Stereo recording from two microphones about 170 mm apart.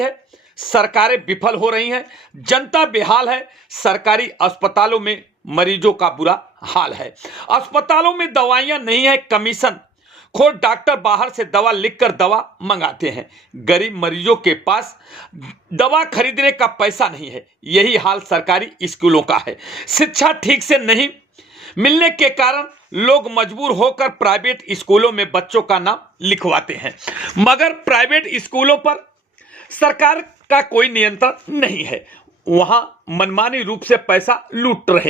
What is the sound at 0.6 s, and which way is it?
Speech, 5° right (ahead or behind).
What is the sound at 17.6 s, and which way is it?
Speech, centre (ahead or behind).